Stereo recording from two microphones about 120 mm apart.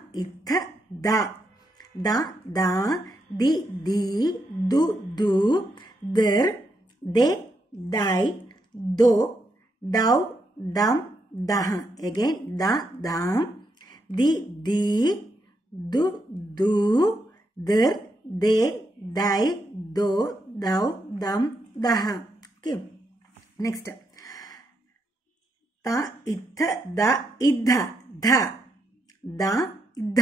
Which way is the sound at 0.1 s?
30° left (ahead or behind).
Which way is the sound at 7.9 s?
35° left (ahead or behind).